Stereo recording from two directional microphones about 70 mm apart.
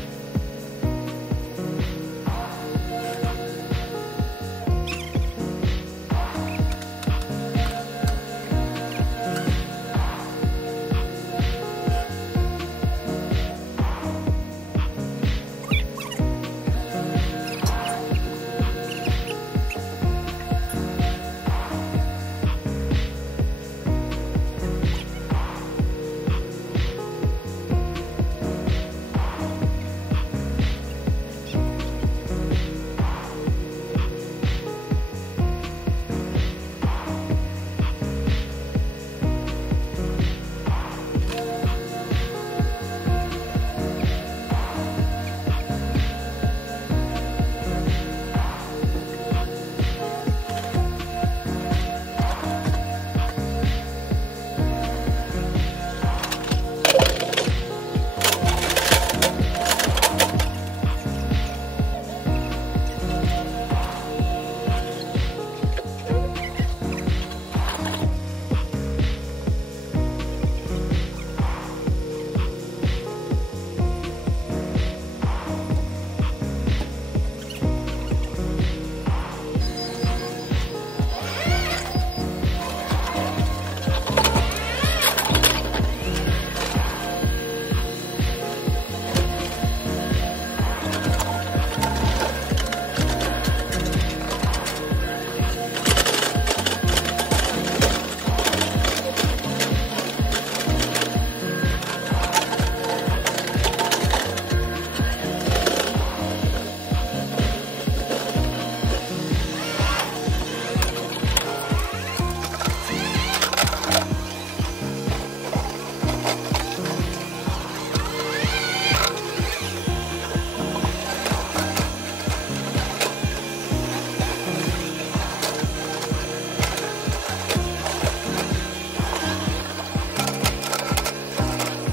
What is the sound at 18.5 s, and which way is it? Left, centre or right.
Music, left.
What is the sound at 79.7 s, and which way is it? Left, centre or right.
Music, centre.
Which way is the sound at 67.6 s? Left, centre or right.
Left.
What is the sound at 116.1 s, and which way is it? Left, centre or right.
Wood, right.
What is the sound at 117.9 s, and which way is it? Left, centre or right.
Music, centre.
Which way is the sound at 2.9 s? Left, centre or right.
Left.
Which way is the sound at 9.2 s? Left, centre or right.
Left.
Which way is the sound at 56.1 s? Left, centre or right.
Centre.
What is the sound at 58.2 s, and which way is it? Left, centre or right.
Sewing machine, centre.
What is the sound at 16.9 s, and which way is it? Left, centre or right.
Music, left.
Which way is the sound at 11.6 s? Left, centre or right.
Left.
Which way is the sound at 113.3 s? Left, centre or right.
Right.